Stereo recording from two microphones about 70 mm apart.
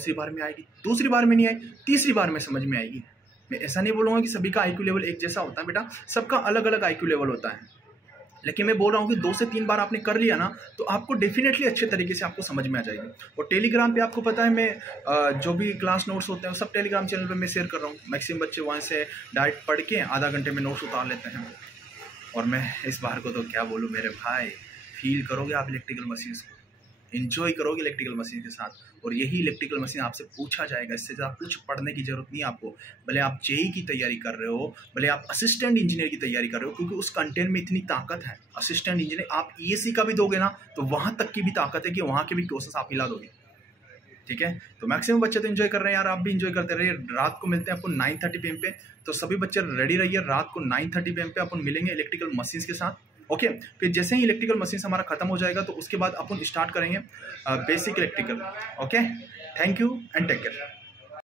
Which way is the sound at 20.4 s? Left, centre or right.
Left.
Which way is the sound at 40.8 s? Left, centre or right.
Left.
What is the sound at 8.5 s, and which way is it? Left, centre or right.
Speech, left.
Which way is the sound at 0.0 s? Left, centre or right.
Left.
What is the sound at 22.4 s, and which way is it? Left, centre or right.
Speech, left.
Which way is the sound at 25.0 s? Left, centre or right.
Left.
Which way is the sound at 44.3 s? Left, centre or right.
Left.